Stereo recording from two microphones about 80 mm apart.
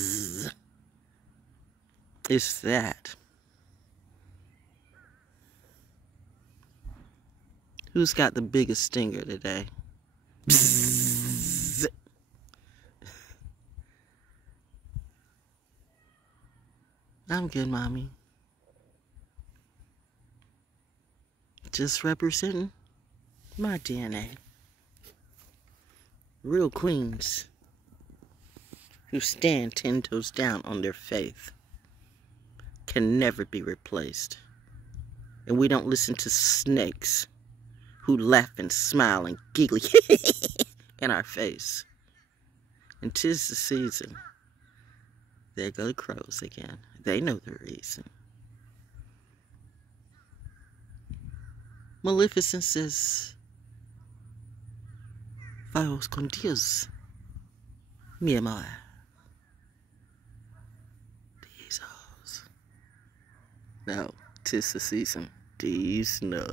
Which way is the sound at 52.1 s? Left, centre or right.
Left.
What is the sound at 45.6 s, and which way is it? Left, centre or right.
Speech, left.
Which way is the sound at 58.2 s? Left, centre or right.
Left.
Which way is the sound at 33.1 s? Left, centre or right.
Left.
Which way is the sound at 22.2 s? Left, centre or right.
Left.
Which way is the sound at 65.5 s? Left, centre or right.
Left.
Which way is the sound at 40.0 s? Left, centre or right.
Centre.